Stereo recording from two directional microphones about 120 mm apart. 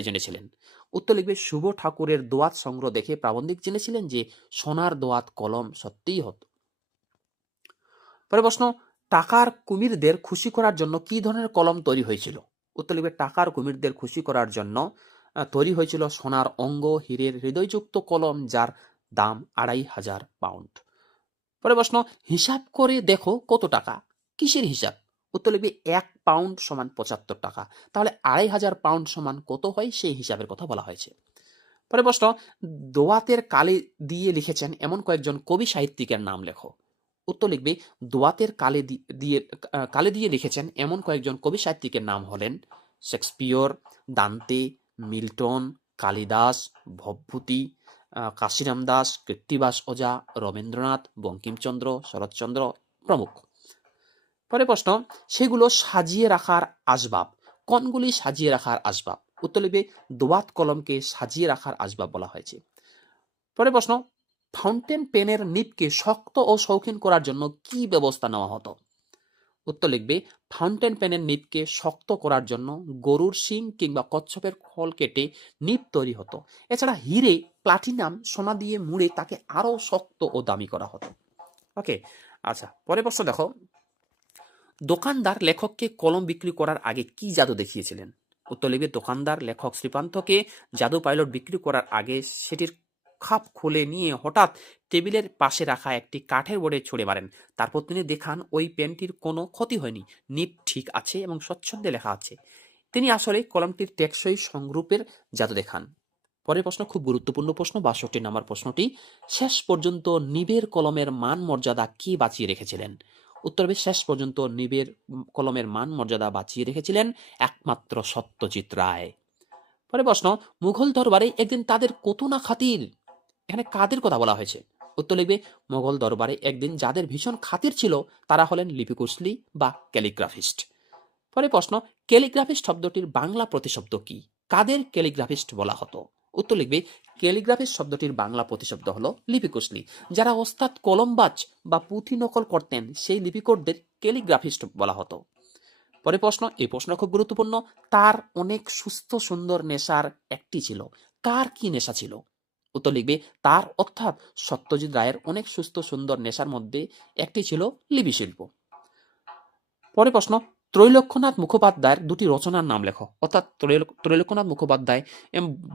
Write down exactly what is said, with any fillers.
জেনেছিলেন? উত্তর লিখবে শুভ ঠাকুরের দোয়াত সংগ্রহ দেখে প্রাবন্ধিক জেনেছিলেন যে সোনার দোয়াত কলম সত্যিই হতো। পরে প্রশ্ন, টাকার কুমিরদের খুশি করার জন্য কি ধরনের কলম তৈরি হয়েছিল? উত্তর লিখবে টাকার কুমিরদের খুশি করার জন্য তৈরি হয়েছিল সোনার অঙ্গ হীরের হৃদয়যুক্ত কলম, যার দাম আড়াই হাজার পাউন্ড। পরে প্রশ্ন, হিসাব করে দেখো কত টাকা? কিসের হিসাব? উত্তর লিখবে এক পাউন্ড সমান পঁচাত্তর টাকা। তাহলে আড়াই হাজার পাউন্ড সমান কত হয় সেই হিসাবের কথা বলা হয়েছে। পরে প্রশ্ন, দোয়াতের কালি দিয়ে লিখেছেন এমন কয়েকজন কবি সাহিত্যিকের নাম লেখো। উত্তর লিখবে দোয়াতের কালি দিয়ে কালি দিয়ে লিখেছেন এমন কয়েকজন কবি সাহিত্যিকের নাম হলেন শেক্সপিয়র, দান্তে, মিল্টন, কালিদাস, ভবভূতি, কাশিরাম দাস, কৃত্তিবাস ওঝা, রবীন্দ্রনাথ, বঙ্কিমচন্দ্র, শরৎচন্দ্র প্রমুখ। পরে প্রশ্ন, সেগুলো সাজিয়ে রাখার আসবাব কোনগুলি? সাজিয়ে রাখার আসবাব উত্তর লিখবে দোয়াত কলমকে সাজিয়ে রাখার আসবাব বলা হয়েছে। পরে প্রশ্ন, ফাউন্টেন পেনের নিবকে শক্ত ও শৌখিন করার জন্য কি ব্যবস্থা নেওয়া হতো? উত্তর লিখবে ফাউন্টেন পেনের নিবকে শক্ত করার জন্য গরুর শিং কিংবা কচ্ছপের খোল কেটে নিব তৈরি হতো। এছাড়া হিরে, প্লাটিনাম, সোনা দিয়ে মুড়ে তাকে আরো শক্ত ও দামি করা হতো। ওকে, আচ্ছা পরে প্রশ্ন দেখো, দোকানদার লেখককে কলম বিক্রি করার আগে কি জাদু দেখিয়েছিলেন? উত্তর লিখবে দোকানদার লেখক শ্রীপান্থকে জাদু পাইলট বিক্রি করার আগে সেটির খাপ খুলে নিয়ে হঠাৎ টেবিলের পাশে রাখা একটি কাঠের বোর্ডে ছুঁড়ে মারেন। তারপর তিনি দেখান ওই পেনটির কোনো ক্ষতি হয়নি, নিব ঠিক আছে এবং স্বচ্ছন্দে লেখা আছে। তিনি আসলে কলমটির টেকসই সংরূপের জাদু দেখান। পরের প্রশ্ন খুব গুরুত্বপূর্ণ প্রশ্ন, বাষট্টি নম্বর প্রশ্নটি, শেষ পর্যন্ত নিবের কলমের মান মর্যাদা কি বাঁচিয়ে রেখেছিলেন? উত্তর হবে শেষ পর্যন্ত নিবের কলমের মান মর্যাদা বাঁচিয়ে রেখেছিলেন একমাত্র সত্যজিৎ রায়। পরে প্রশ্ন, মুঘল দরবারে একদিন তাদের কত না খাতির, এখানে কাদের কথা বলা হয়েছে? উত্তর লিখবে মুঘল দরবারে একদিন যাদের ভীষণ খাতির ছিল তারা হলেন লিপিকুশলী বা ক্যালিগ্রাফিস্ট। পরে প্রশ্ন, ক্যালিগ্রাফিস্ট শব্দটির বাংলা প্রতিশব্দ কি? কাদের ক্যালিগ্রাফিস্ট বলা হতো? উত্তর লিখবে ক্যালিগ্রাফিস্ট শব্দটির বাংলা প্রতিশব্দ হলো লিপিকুশলী। যারা ওস্তাদ কলমবাজ বা পুঁথি নকল করতেন সেই লিপিকরদের ক্যালিগ্রাফিস্ট বলা হতো। পরে প্রশ্ন, এই প্রশ্ন খুব গুরুত্বপূর্ণ, তার অনেক সুস্থ সুন্দর নেশার একটি ছিল। কার কি নেশা ছিল? উত্তর লিখবে তার অর্থাৎ সত্যজিৎ রায়ের অনেক সুস্থ সুন্দর নেশার মধ্যে একটি ছিল লিপি শিল্প। পরে প্রশ্ন, ত্রৈলোক্যনাথ মুখোপাধ্যায়ের দুটি রচনার নাম লেখো। অর্থাৎ ত্রৈলোক্যনাথ মুখোপাধ্যায়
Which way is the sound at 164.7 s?
90° right.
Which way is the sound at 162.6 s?
85° right.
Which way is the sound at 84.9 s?
10° right (ahead or behind).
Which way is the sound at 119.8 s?
45° right (ahead or behind).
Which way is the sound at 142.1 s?
30° right (ahead or behind).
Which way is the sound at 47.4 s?
30° right (ahead or behind).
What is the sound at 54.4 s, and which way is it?
Speech, 35° right (ahead or behind).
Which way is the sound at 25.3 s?
25° right (ahead or behind).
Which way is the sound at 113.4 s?
50° right (ahead or behind).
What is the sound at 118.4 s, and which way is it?
Speech, 55° right (ahead or behind).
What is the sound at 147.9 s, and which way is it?
Speech, 30° right (ahead or behind).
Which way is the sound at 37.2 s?
35° right (ahead or behind).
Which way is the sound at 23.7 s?
40° right (ahead or behind).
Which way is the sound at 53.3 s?
40° right (ahead or behind).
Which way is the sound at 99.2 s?
5° right (ahead or behind).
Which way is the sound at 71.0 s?
40° right (ahead or behind).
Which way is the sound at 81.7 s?
20° right (ahead or behind).